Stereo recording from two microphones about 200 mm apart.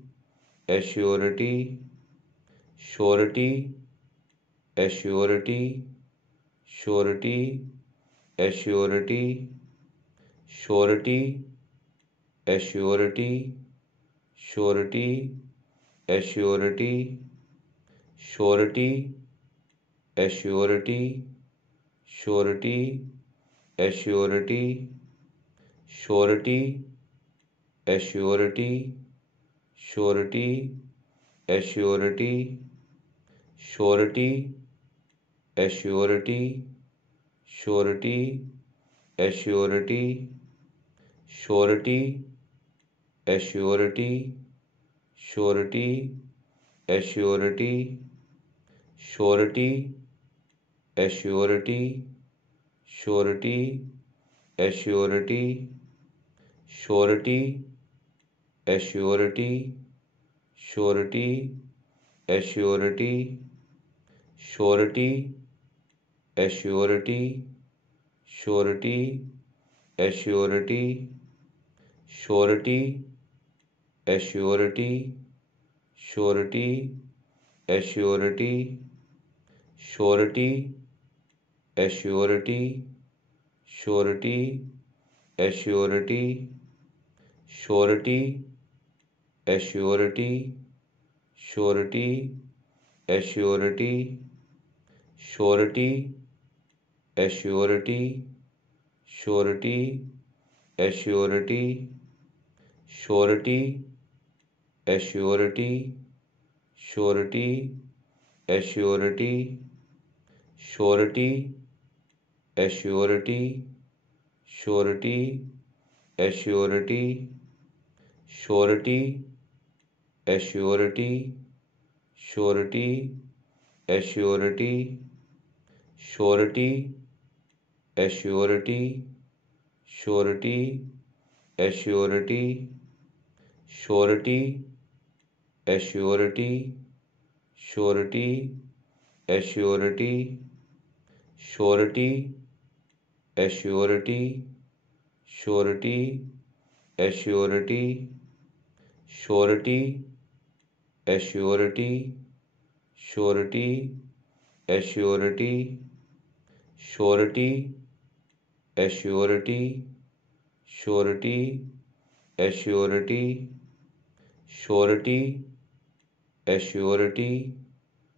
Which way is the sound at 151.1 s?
25° right (ahead or behind).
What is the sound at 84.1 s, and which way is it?
Speech, 25° right (ahead or behind).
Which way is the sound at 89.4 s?
25° right (ahead or behind).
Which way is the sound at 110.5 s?
25° right (ahead or behind).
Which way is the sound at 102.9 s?
25° right (ahead or behind).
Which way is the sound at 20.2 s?
25° right (ahead or behind).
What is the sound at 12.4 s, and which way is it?
Speech, 25° right (ahead or behind).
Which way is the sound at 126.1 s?
25° right (ahead or behind).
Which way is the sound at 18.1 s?
25° right (ahead or behind).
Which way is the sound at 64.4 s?
25° right (ahead or behind).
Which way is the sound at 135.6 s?
25° right (ahead or behind).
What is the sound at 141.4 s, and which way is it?
Speech, 25° right (ahead or behind).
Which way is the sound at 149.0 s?
25° right (ahead or behind).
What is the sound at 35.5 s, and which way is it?
Speech, 25° right (ahead or behind).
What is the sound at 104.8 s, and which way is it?
Speech, 25° right (ahead or behind).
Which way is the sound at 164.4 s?
25° right (ahead or behind).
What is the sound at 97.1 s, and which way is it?
Speech, 25° right (ahead or behind).